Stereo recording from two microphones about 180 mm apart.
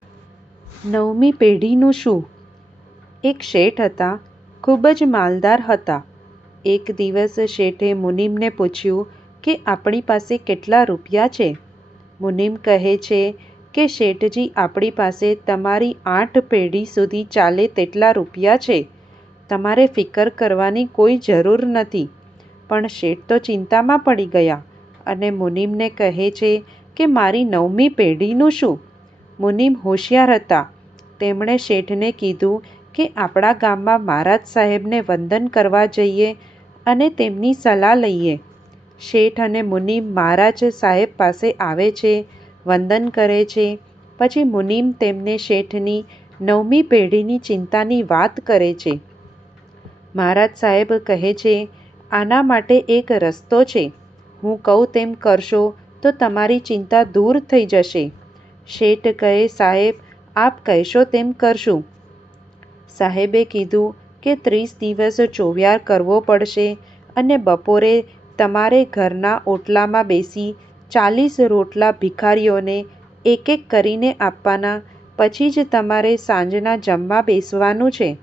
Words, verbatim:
નવમી પેઢીનું શું? એક શેઠ હતા, ખૂબ જ માલદાર હતા. એક દિવસ શેઠે મુનિમને પૂછ્યું કે આપણી પાસે કેટલા રૂપિયા છે? મુનિમ કહે છે કે શેઠજી, આપણી પાસે તમારી આઠ પેઢી સુધી ચાલે તેટલા રૂપિયા છે. તમારે ફિકર કરવાની કોઈ જરૂર નથી. પણ શેઠ તો ચિંતામાં પડી ગયા અને મુનિમને કહે છે કે મારી નવમી પેઢીનું શું? મુનિમ હોશિયાર હતા. તેમણે શેઠને કીધું કે આપણા ગામમાં મહારાજ સાહેબને વંદન કરવા જઈએ અને તેમની સલાહ લઈએ. શેઠ અને મુનિમ મહારાજ સાહેબ પાસે આવે છે, વંદન કરે છે. પછી મુનિમ તેમને શેઠની નવમી પેઢીની ચિંતાની વાત કરે છે. મહારાજ સાહેબ કહે છે, આના માટે એક રસ્તો છે. હું કહું તેમ કરશો તો તમારી ચિંતા દૂર થઈ જશે. શેઠ કહે, સાહેબ, આપ કહેશો તેમ કરશું. સાહેબે કીધું કે ત્રીસ દિવસ ચોવ્યાર કરવો પડશે અને બપોરે તમારે ઘરના ઓટલામાં બેસી ચાલીસ રોટલા ભિખારીઓને એક એક કરીને આપવાના. પછી જ તમારે સાંજના જમવા બેસવાનું છે.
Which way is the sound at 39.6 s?
5° left (ahead or behind).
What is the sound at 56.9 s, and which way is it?
Speech, 25° left (ahead or behind).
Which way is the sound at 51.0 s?
25° left (ahead or behind).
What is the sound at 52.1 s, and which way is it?
A woman's voice, centre (ahead or behind).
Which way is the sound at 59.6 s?
20° left (ahead or behind).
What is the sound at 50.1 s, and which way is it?
A woman's voice, 5° left (ahead or behind).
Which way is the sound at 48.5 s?
25° left (ahead or behind).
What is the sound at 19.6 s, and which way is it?
A woman's voice, 5° left (ahead or behind).